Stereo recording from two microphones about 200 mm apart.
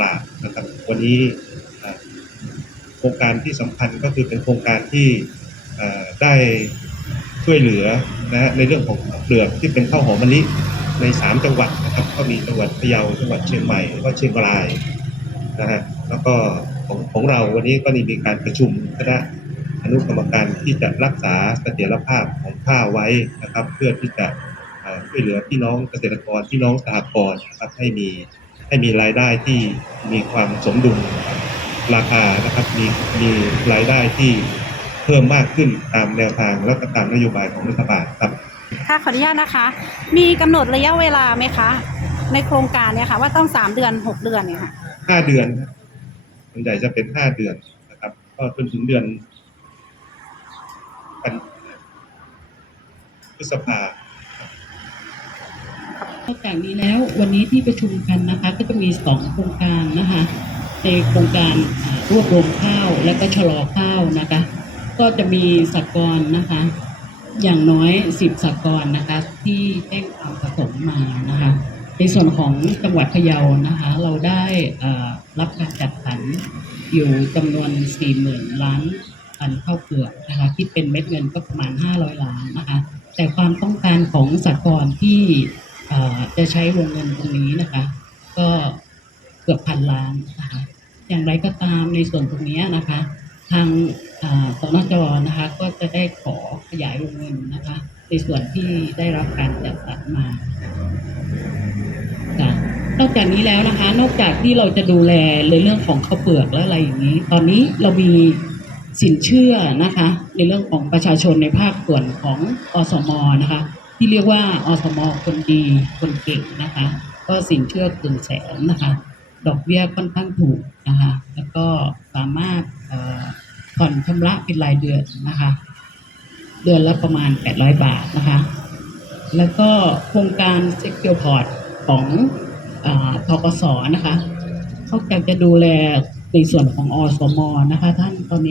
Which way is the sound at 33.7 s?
35° left (ahead or behind).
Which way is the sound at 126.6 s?
40° left (ahead or behind).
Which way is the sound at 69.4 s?
40° left (ahead or behind).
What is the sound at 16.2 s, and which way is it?
Speech, 40° left (ahead or behind).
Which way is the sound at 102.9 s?
40° left (ahead or behind).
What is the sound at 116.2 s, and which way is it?
Speech, 35° left (ahead or behind).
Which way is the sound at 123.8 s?
40° left (ahead or behind).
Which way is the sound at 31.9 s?
40° left (ahead or behind).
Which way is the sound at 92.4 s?
40° left (ahead or behind).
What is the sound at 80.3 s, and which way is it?
Speech, 40° left (ahead or behind).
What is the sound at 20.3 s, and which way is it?
Speech, 40° left (ahead or behind).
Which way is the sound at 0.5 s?
35° left (ahead or behind).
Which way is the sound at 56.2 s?
40° left (ahead or behind).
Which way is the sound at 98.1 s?
40° left (ahead or behind).